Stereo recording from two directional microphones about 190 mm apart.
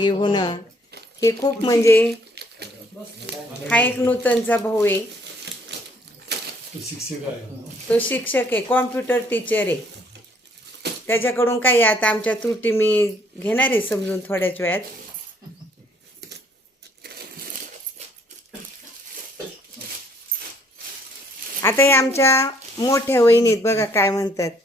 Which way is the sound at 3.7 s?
10° left (ahead or behind).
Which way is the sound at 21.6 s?
15° left (ahead or behind).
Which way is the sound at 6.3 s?
60° right (ahead or behind).